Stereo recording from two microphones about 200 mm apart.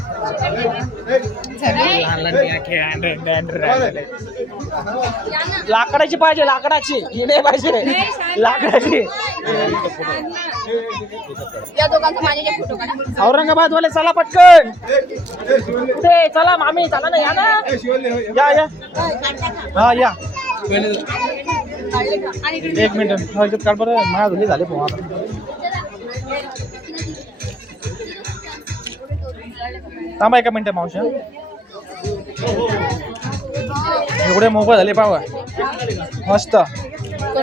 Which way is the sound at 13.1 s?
15° left (ahead or behind).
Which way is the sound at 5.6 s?
Centre (ahead or behind).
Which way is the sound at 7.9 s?
35° right (ahead or behind).